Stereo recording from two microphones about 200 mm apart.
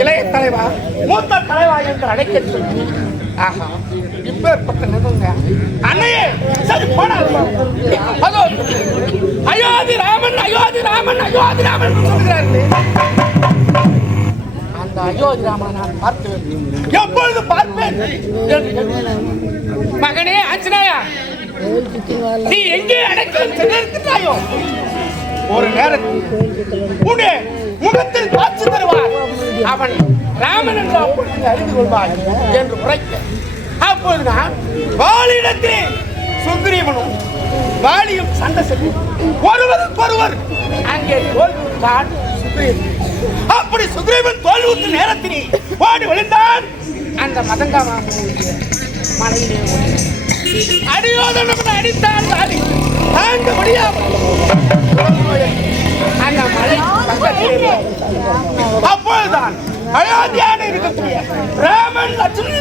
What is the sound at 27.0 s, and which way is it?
A man's voice, centre (ahead or behind).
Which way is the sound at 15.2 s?
Centre (ahead or behind).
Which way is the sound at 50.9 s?
5° left (ahead or behind).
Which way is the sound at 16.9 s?
Centre (ahead or behind).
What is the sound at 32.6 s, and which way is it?
A man's voice, 5° left (ahead or behind).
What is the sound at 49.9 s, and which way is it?
Music, 55° left (ahead or behind).